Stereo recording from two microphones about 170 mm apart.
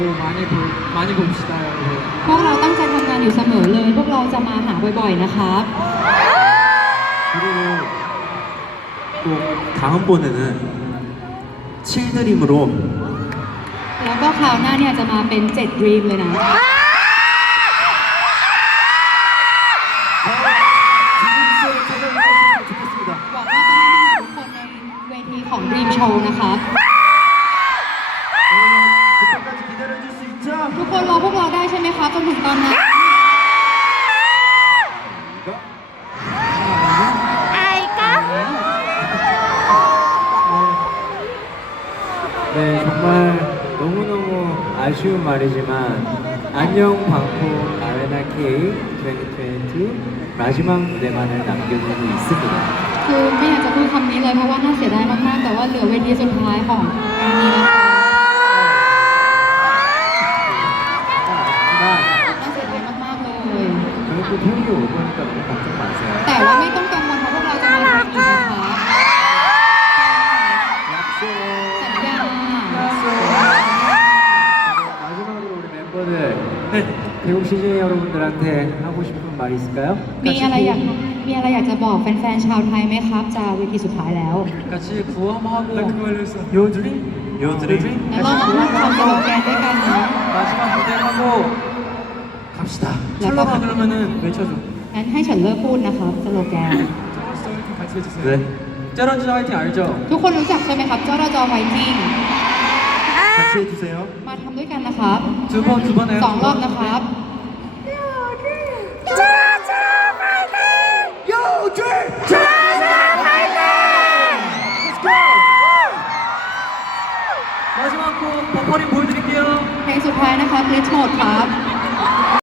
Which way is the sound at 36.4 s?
20° right (ahead or behind).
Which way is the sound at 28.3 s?
10° right (ahead or behind).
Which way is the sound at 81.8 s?
Centre (ahead or behind).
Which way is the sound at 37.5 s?
5° right (ahead or behind).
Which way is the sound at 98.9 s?
Centre (ahead or behind).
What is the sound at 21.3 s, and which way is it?
Music, 15° right (ahead or behind).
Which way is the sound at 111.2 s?
5° right (ahead or behind).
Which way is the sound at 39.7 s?
20° right (ahead or behind).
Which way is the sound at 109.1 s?
15° right (ahead or behind).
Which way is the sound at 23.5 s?
10° right (ahead or behind).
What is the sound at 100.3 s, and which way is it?
Speech, 20° right (ahead or behind).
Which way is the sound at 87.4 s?
Centre (ahead or behind).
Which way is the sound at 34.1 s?
5° right (ahead or behind).